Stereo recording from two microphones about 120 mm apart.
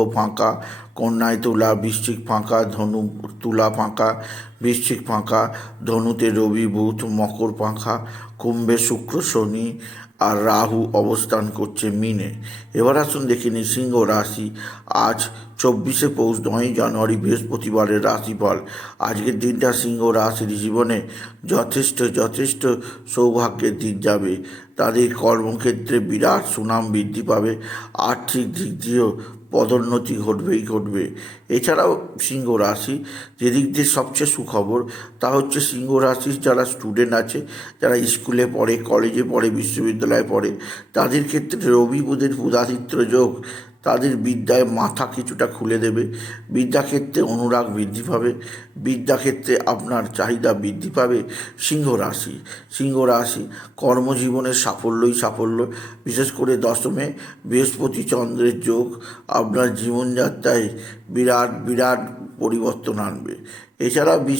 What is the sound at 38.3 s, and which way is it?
A man's voice, 15° left (ahead or behind).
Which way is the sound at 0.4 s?
15° left (ahead or behind).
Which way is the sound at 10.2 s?
10° left (ahead or behind).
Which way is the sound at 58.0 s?
10° left (ahead or behind).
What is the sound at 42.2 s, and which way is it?
Speech, 10° left (ahead or behind).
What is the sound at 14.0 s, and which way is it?
Speech, 10° left (ahead or behind).